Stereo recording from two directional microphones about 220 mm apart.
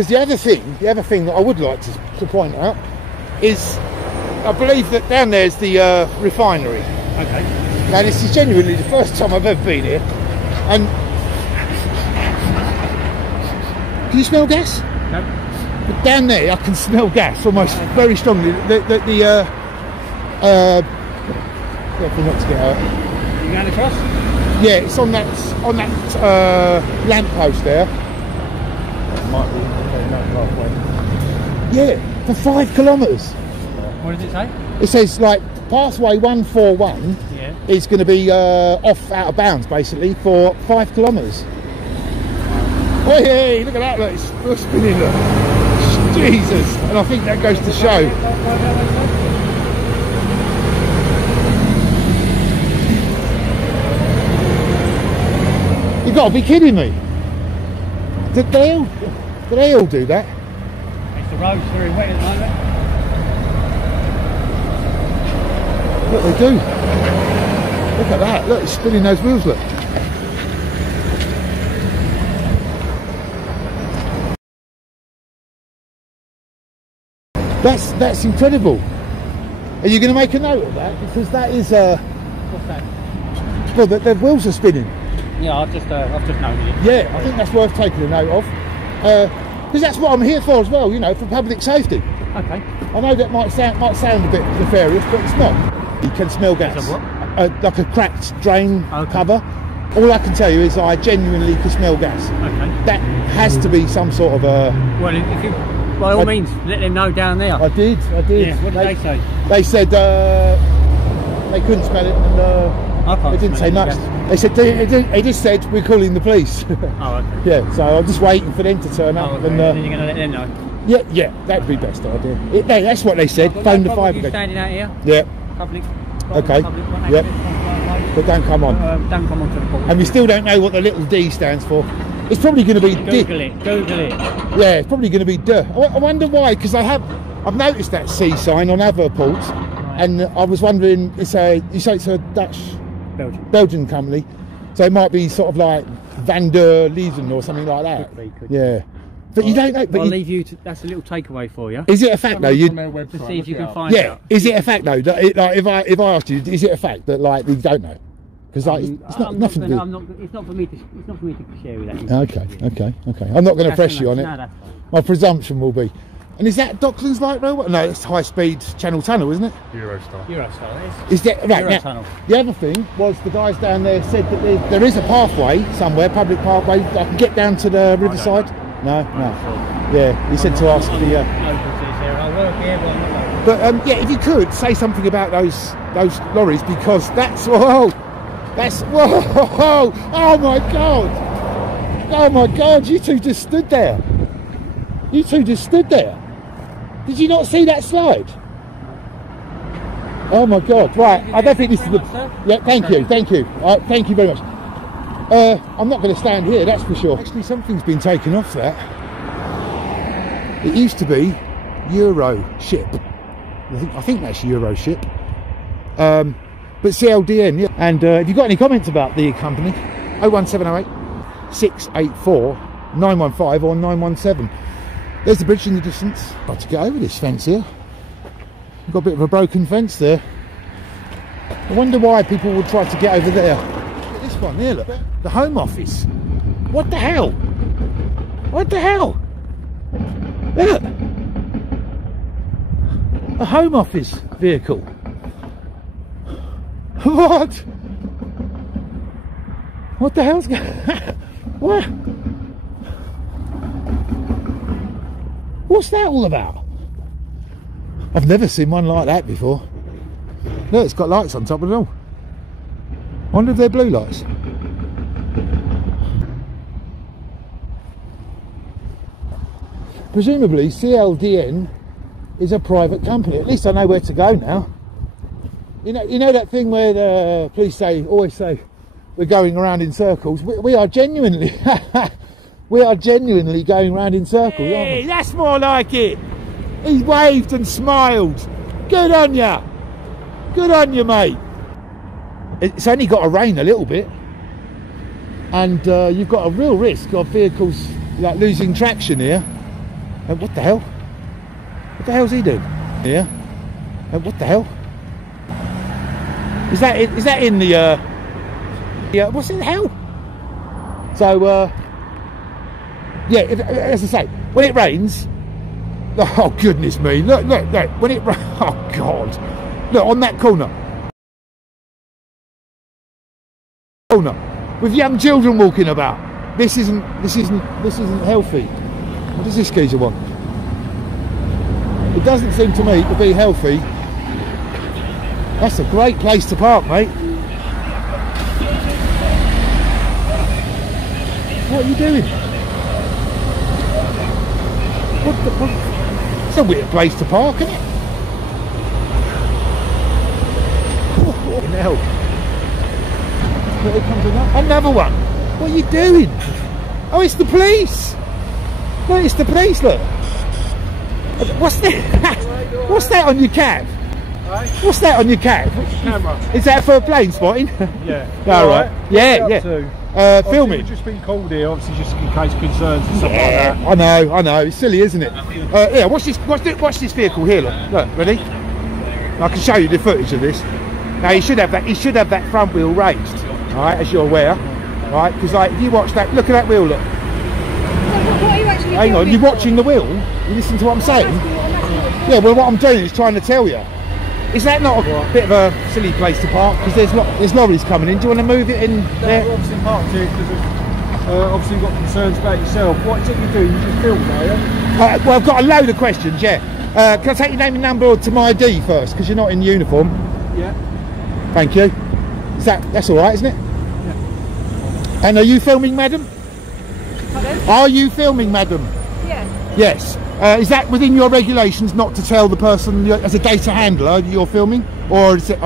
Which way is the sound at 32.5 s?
15° right (ahead or behind).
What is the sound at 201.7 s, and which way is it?
Speech, 25° right (ahead or behind).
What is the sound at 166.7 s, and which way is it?
Speech, 20° right (ahead or behind).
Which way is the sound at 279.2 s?
20° right (ahead or behind).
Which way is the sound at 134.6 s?
25° right (ahead or behind).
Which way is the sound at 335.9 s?
25° right (ahead or behind).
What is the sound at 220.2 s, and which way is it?
Speech, centre (ahead or behind).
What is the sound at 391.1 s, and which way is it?
Speech, 25° right (ahead or behind).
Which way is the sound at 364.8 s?
10° right (ahead or behind).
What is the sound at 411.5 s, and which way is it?
Speech, 20° right (ahead or behind).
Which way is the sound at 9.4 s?
Centre (ahead or behind).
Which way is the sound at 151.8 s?
35° right (ahead or behind).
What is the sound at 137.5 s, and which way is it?
Speech, 5° right (ahead or behind).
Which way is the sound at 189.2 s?
15° right (ahead or behind).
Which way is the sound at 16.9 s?
5° right (ahead or behind).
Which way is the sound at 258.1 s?
35° right (ahead or behind).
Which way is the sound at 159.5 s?
10° right (ahead or behind).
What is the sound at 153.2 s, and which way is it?
Speech, centre (ahead or behind).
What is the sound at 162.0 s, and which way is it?
Speech, 30° right (ahead or behind).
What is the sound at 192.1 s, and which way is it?
Speech, 25° right (ahead or behind).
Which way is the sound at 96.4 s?
25° right (ahead or behind).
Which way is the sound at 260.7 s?
20° right (ahead or behind).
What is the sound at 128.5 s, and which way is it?
Speech, 25° right (ahead or behind).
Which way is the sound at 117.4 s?
25° right (ahead or behind).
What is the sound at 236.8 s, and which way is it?
Speech, 5° right (ahead or behind).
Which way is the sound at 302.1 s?
15° right (ahead or behind).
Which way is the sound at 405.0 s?
15° right (ahead or behind).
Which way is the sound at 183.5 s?
10° right (ahead or behind).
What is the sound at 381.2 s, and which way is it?
Speech, 5° right (ahead or behind).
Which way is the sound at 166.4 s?
30° right (ahead or behind).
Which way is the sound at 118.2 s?
25° right (ahead or behind).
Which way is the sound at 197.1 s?
30° right (ahead or behind).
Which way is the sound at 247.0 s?
Centre (ahead or behind).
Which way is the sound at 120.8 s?
25° right (ahead or behind).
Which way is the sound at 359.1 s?
10° right (ahead or behind).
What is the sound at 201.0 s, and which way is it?
Speech, 15° right (ahead or behind).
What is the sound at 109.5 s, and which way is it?
Speech, 20° right (ahead or behind).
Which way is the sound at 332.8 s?
25° right (ahead or behind).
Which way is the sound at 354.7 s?
5° right (ahead or behind).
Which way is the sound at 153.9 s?
35° right (ahead or behind).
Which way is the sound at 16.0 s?
25° right (ahead or behind).